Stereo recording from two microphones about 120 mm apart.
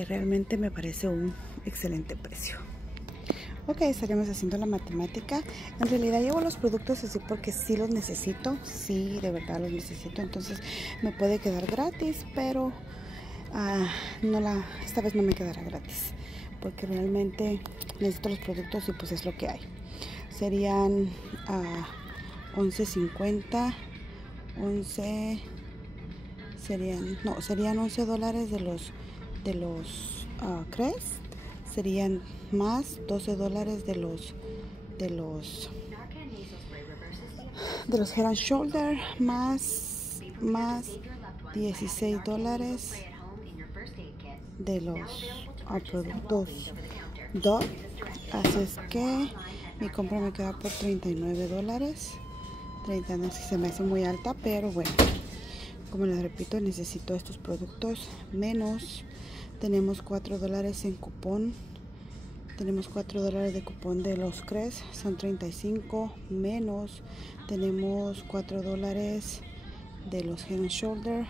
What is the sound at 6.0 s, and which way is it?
A woman's voice, 15° right (ahead or behind).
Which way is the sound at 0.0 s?
10° left (ahead or behind).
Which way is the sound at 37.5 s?
30° left (ahead or behind).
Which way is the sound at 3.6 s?
Centre (ahead or behind).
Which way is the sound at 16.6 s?
15° right (ahead or behind).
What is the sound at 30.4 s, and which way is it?
A woman's voice, 15° left (ahead or behind).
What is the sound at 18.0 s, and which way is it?
A woman's voice, centre (ahead or behind).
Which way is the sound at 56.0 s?
Centre (ahead or behind).